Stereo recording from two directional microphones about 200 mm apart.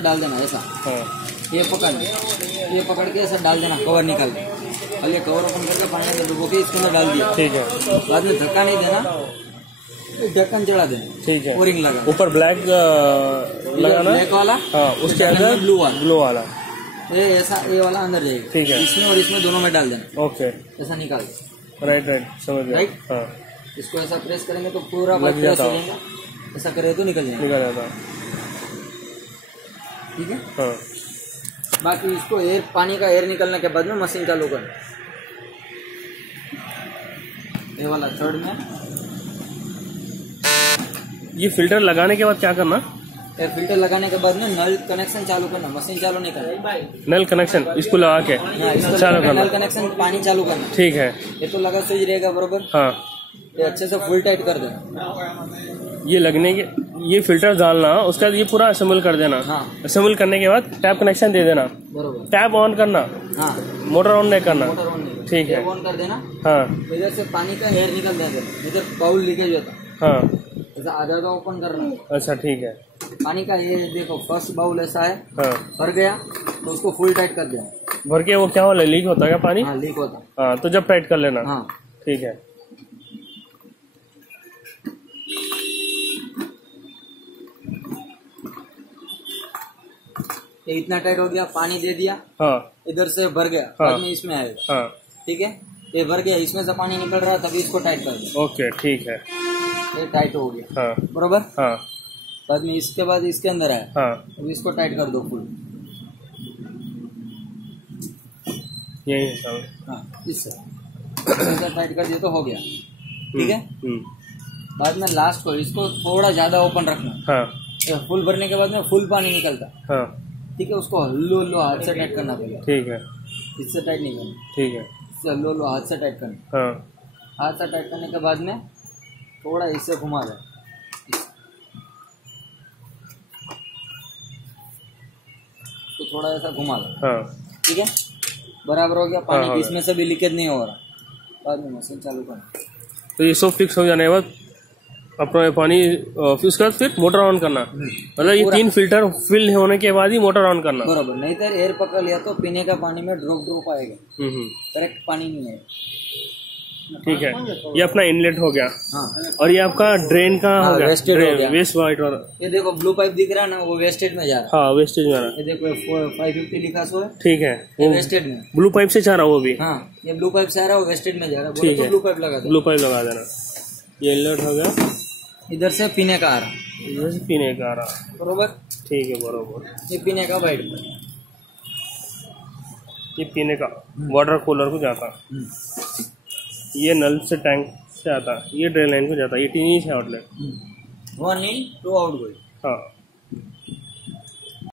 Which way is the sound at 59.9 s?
Centre (ahead or behind).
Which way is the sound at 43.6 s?
25° left (ahead or behind).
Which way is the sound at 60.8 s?
15° left (ahead or behind).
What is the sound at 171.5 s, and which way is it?
A man's voice, 20° left (ahead or behind).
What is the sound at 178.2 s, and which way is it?
Speech, 35° left (ahead or behind).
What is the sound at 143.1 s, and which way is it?
Speech, 5° right (ahead or behind).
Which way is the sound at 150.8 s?
35° left (ahead or behind).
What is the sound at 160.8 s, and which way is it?
A man's voice, 20° left (ahead or behind).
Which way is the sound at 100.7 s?
10° left (ahead or behind).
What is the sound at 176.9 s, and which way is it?
Speech, 5° left (ahead or behind).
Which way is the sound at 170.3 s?
40° left (ahead or behind).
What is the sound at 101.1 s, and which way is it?
Speech, 25° left (ahead or behind).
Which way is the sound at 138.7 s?
30° left (ahead or behind).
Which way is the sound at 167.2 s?
5° left (ahead or behind).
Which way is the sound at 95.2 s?
25° left (ahead or behind).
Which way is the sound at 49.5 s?
35° left (ahead or behind).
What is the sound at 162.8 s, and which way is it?
Speech, 30° left (ahead or behind).